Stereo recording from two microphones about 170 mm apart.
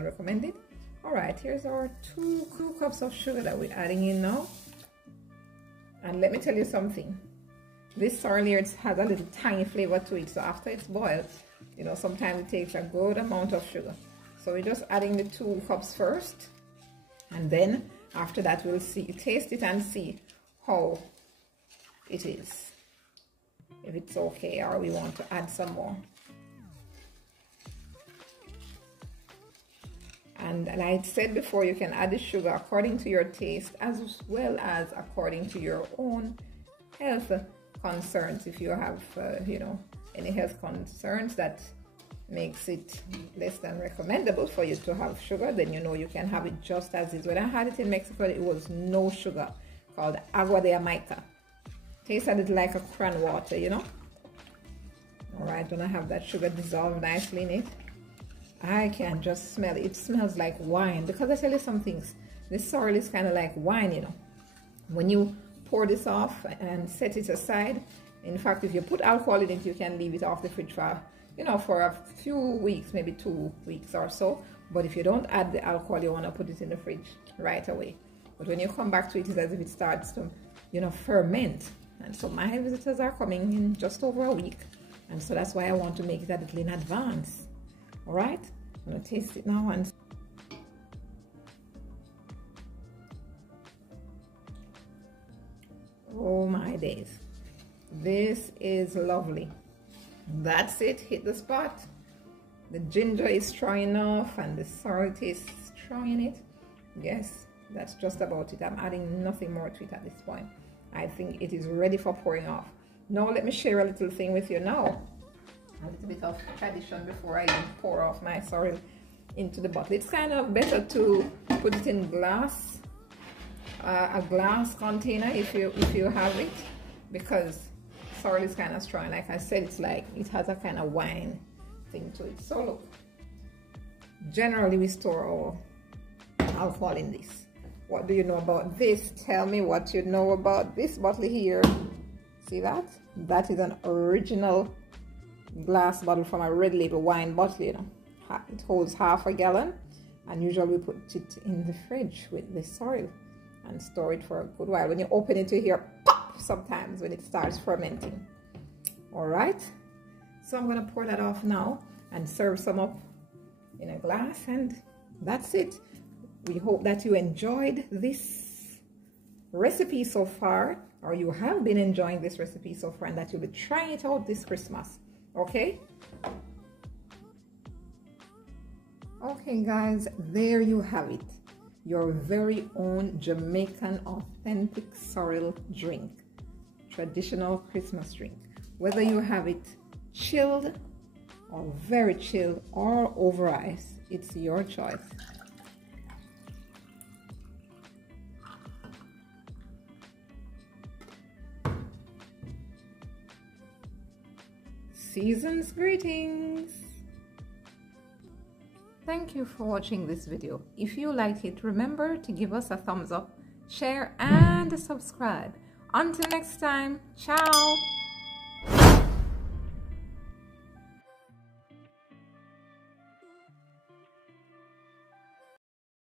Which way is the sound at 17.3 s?
45° right (ahead or behind).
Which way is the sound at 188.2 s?
50° right (ahead or behind).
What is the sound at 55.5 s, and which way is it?
A woman's voice, 50° right (ahead or behind).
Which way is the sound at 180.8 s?
30° right (ahead or behind).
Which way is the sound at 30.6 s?
50° right (ahead or behind).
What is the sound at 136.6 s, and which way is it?
Speech, 45° right (ahead or behind).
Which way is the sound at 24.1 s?
55° right (ahead or behind).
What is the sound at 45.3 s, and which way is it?
Speech, 40° right (ahead or behind).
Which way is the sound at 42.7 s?
50° right (ahead or behind).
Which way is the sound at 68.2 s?
40° right (ahead or behind).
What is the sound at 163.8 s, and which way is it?
Speech, 60° right (ahead or behind).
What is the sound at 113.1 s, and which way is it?
Speech, 50° right (ahead or behind).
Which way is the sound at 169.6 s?
40° right (ahead or behind).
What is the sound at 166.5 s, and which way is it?
A woman's voice, 40° right (ahead or behind).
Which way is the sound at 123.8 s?
50° right (ahead or behind).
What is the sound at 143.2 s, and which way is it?
Speech, 25° right (ahead or behind).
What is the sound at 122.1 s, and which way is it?
Speech, 50° right (ahead or behind).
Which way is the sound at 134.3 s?
50° right (ahead or behind).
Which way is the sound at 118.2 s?
55° right (ahead or behind).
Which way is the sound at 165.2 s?
20° right (ahead or behind).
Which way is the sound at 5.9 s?
60° right (ahead or behind).